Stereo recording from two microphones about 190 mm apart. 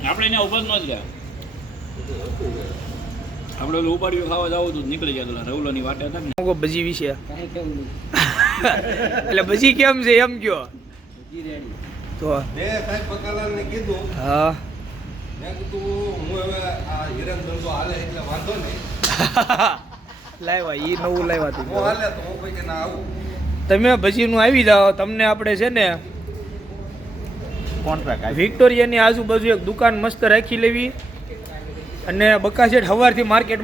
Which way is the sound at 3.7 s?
45° left (ahead or behind).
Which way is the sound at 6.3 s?
5° left (ahead or behind).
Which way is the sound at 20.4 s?
20° right (ahead or behind).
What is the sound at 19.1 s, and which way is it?
A man's voice, centre (ahead or behind).